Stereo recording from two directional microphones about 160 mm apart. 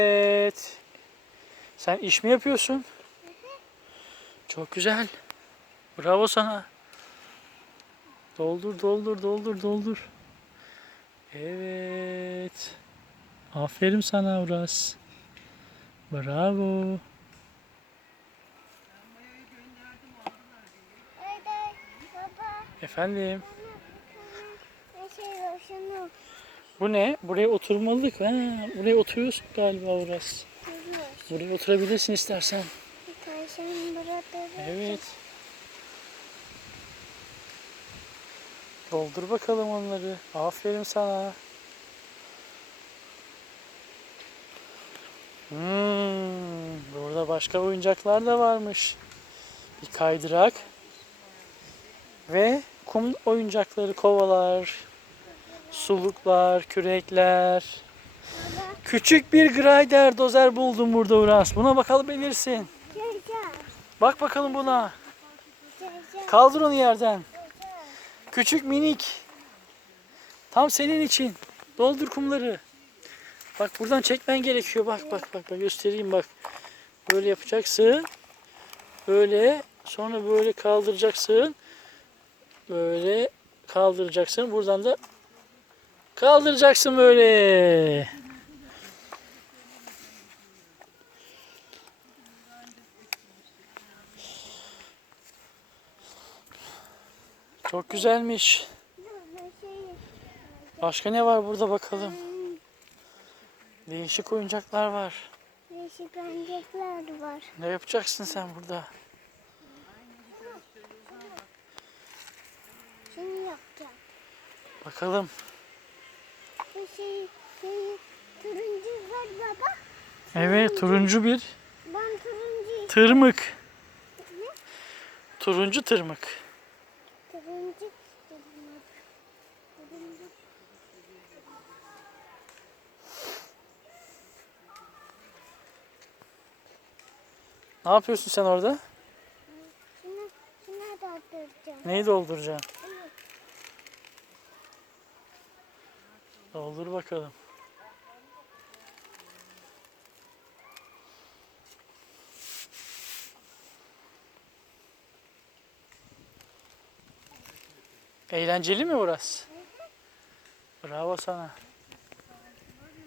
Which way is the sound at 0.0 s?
20° right (ahead or behind).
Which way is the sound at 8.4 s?
25° right (ahead or behind).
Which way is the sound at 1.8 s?
25° right (ahead or behind).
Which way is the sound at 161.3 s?
5° left (ahead or behind).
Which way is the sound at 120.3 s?
20° right (ahead or behind).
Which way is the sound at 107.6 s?
25° right (ahead or behind).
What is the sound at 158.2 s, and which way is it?
Speech, 25° right (ahead or behind).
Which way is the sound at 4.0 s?
30° right (ahead or behind).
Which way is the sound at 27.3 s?
40° right (ahead or behind).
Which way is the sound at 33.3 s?
75° right (ahead or behind).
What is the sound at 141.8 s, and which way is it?
Speech, 20° right (ahead or behind).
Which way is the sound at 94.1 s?
40° right (ahead or behind).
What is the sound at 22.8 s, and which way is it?
Speech, 25° right (ahead or behind).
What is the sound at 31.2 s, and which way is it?
Speech, 65° right (ahead or behind).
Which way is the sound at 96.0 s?
30° right (ahead or behind).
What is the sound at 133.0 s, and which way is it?
Sniff, 20° right (ahead or behind).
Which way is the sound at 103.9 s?
20° right (ahead or behind).